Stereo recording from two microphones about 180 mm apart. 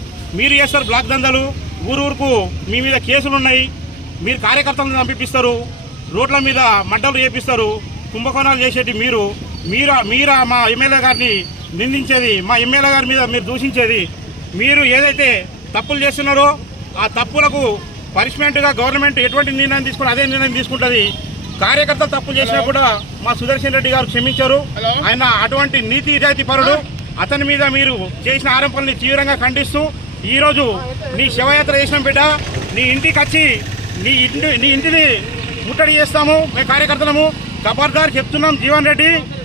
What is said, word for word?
మీరు చేస్తారు బ్లాక్ దందాలు, ఊరు ఊరుకు మీ మీద కేసులు ఉన్నాయి, మీరు కార్యకర్తలను పంపిస్తారు, రోడ్ల మీద మంటలు చేపిస్తారు, కుంభకోణాలు చేసేటి మీరు మీరు మీరు మా ఎమ్మెల్యే గారిని నిందించేది, మా ఎమ్మెల్యే గారి మీద మీరు దూషించేది, మీరు ఏదైతే తప్పులు చేస్తున్నారో ఆ తప్పులకు పనిష్మెంట్గా గవర్నమెంట్ ఎటువంటి నిర్ణయం తీసుకుని అదే నిర్ణయం తీసుకుంటుంది. కార్యకర్తలు తప్పులు చేసినా కూడా మా సుదర్శన్ రెడ్డి గారు క్షమించారు. ఆయన అటువంటి నీతి నిజాయితీ పరుడు. అతని మీద మీరు చేసిన ఆరోపణల్ని తీవ్రంగా ఖండిస్తూ ఈరోజు నీ శవయాత్ర చేసిన బిడ్డ నీ ఇంటికి వచ్చి నీ ఇంటి నీ ఇంటిని ముట్టడి చేస్తాము మేము కార్యకర్తలము. ఖబర్దార్ చెప్తున్నాం జీవన్ రెడ్డి.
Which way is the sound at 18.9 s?
20° left (ahead or behind).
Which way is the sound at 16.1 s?
40° left (ahead or behind).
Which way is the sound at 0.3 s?
45° left (ahead or behind).